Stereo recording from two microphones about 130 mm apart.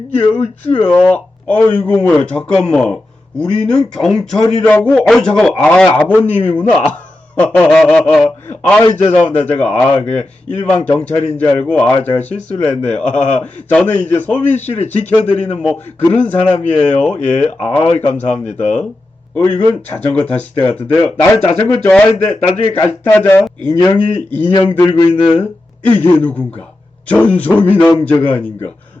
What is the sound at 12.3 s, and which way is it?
Speech, 60° left (ahead or behind).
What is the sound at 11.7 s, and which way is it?
Speech, 10° left (ahead or behind).